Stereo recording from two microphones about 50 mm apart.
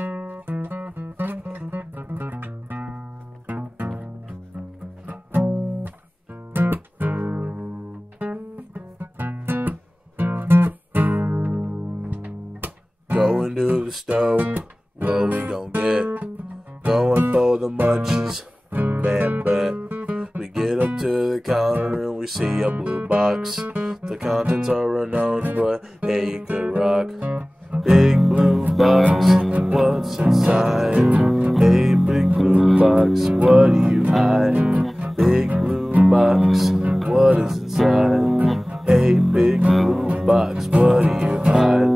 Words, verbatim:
Going to the stove, what we gon' get? Going for the munchies, man bet. We get up to the counter and we see a blue box. The contents are unknown, but hey, you could rock. Big blue box, what's inside? Hey, big blue box, what do you hide? Big blue box, what is inside? Hey, big blue box, what do you hide?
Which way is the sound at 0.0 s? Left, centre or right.
Right.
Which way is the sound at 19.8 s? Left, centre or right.
Right.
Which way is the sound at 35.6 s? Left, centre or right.
Right.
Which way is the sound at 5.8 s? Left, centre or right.
Right.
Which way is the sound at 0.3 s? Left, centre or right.
Right.